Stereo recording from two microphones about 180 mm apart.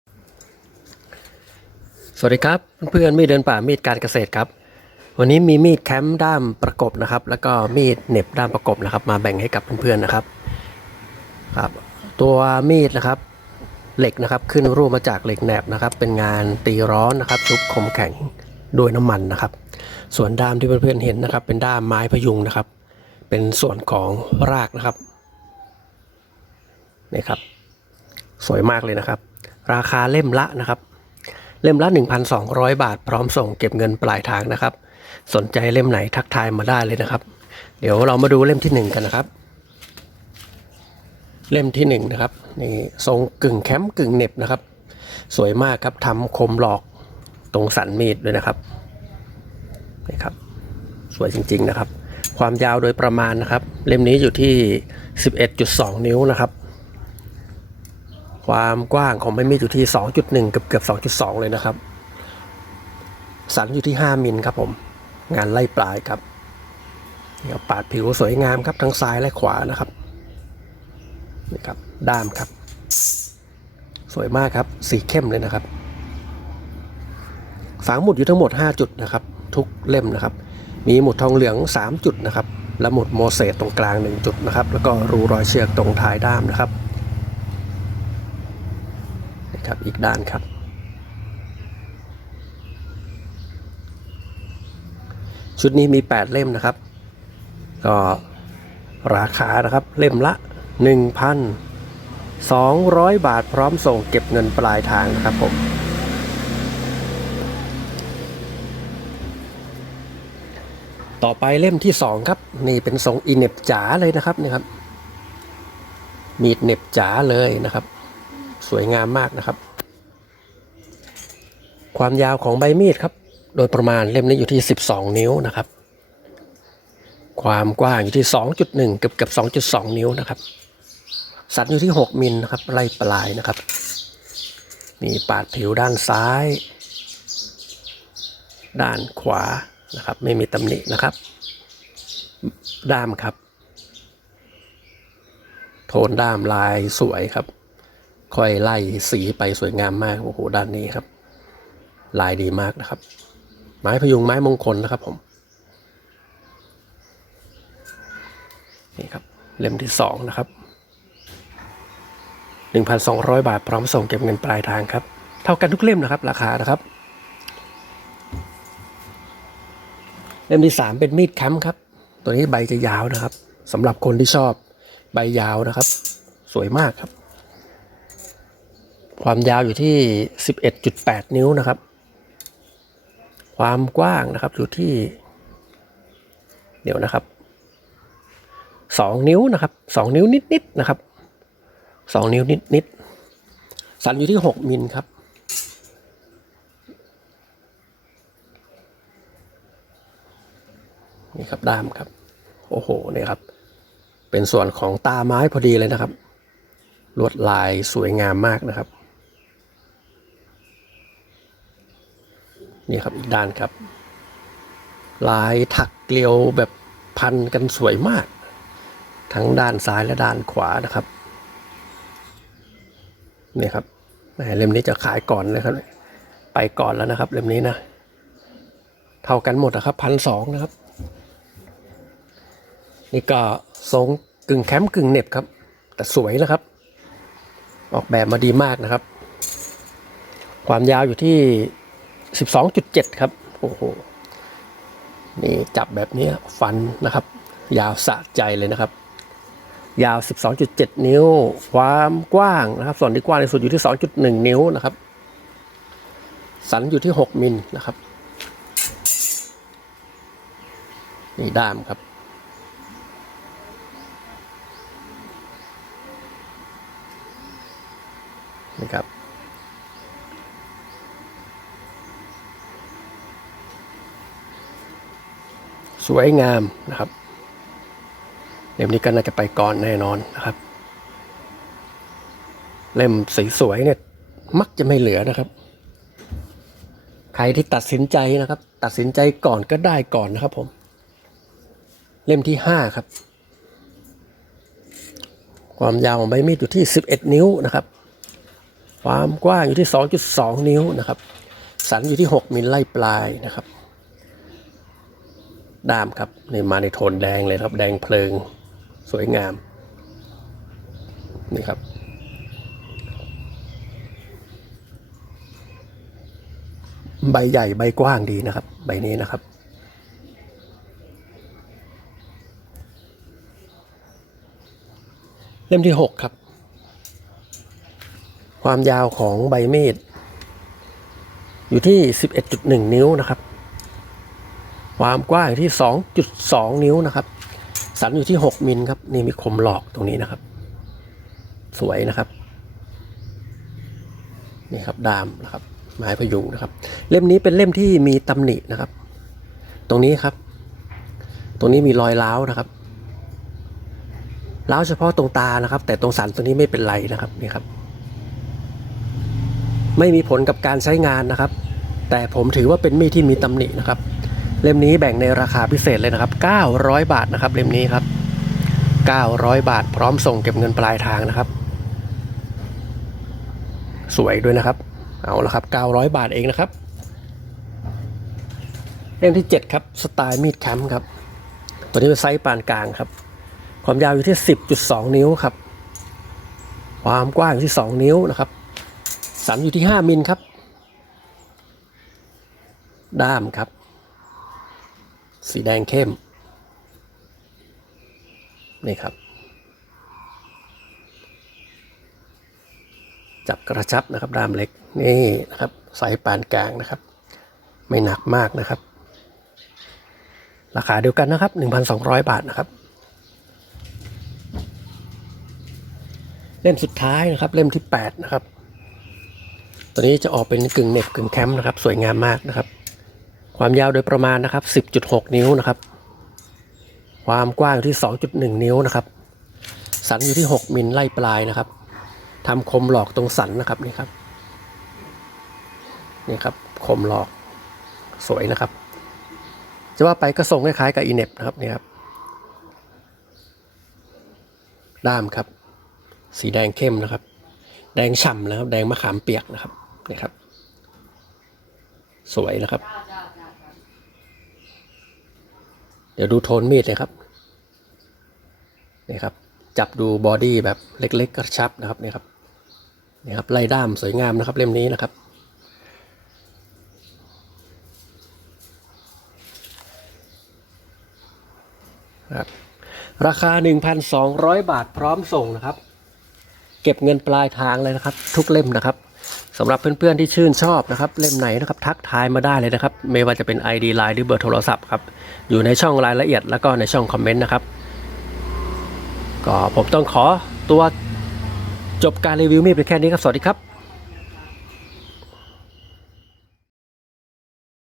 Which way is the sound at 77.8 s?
20° right (ahead or behind).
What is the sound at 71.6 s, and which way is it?
Speech, 20° right (ahead or behind).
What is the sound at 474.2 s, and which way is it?
Speech, 25° right (ahead or behind).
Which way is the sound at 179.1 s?
5° right (ahead or behind).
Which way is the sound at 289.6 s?
45° right (ahead or behind).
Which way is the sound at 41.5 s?
30° right (ahead or behind).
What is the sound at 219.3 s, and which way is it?
Speech, 15° right (ahead or behind).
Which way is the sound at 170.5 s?
35° right (ahead or behind).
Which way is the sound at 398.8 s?
15° right (ahead or behind).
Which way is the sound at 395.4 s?
25° right (ahead or behind).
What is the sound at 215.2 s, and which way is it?
Speech, 20° right (ahead or behind).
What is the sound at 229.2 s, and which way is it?
Speech, 15° right (ahead or behind).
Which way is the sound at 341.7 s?
15° right (ahead or behind).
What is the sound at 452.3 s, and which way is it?
Speech, 30° right (ahead or behind).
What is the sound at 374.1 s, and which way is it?
Speech, 10° right (ahead or behind).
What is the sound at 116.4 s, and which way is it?
Speech, 25° right (ahead or behind).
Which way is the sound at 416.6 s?
45° right (ahead or behind).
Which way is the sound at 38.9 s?
25° right (ahead or behind).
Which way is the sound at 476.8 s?
40° right (ahead or behind).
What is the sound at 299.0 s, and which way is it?
Speech, 15° right (ahead or behind).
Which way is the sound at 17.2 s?
Centre (ahead or behind).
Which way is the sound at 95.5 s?
20° right (ahead or behind).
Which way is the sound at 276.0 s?
10° right (ahead or behind).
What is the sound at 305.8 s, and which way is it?
Speech, 20° right (ahead or behind).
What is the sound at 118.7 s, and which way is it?
Speech, 25° right (ahead or behind).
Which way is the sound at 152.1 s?
20° right (ahead or behind).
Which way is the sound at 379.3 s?
35° right (ahead or behind).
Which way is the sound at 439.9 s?
20° right (ahead or behind).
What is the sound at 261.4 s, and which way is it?
Speech, 20° right (ahead or behind).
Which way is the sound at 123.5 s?
Centre (ahead or behind).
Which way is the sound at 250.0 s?
15° right (ahead or behind).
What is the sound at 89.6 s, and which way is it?
Speech, 20° right (ahead or behind).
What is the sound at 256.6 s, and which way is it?
Speech, 25° right (ahead or behind).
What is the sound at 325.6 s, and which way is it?
Speech, 40° right (ahead or behind).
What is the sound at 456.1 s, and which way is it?
Speech, 25° right (ahead or behind).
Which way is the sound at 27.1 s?
25° right (ahead or behind).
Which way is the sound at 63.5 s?
25° right (ahead or behind).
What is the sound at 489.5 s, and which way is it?
Speech, centre (ahead or behind).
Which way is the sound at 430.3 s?
20° right (ahead or behind).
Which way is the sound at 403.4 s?
20° right (ahead or behind).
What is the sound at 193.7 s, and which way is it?
Speech, 30° right (ahead or behind).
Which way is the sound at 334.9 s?
10° right (ahead or behind).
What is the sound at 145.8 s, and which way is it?
Speech, 20° right (ahead or behind).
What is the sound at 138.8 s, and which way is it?
Speech, 10° right (ahead or behind).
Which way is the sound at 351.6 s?
20° right (ahead or behind).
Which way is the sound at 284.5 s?
20° right (ahead or behind).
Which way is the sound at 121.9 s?
15° right (ahead or behind).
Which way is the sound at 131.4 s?
25° right (ahead or behind).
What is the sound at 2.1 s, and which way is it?
Speech, centre (ahead or behind).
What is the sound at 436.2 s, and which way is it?
Speech, 20° right (ahead or behind).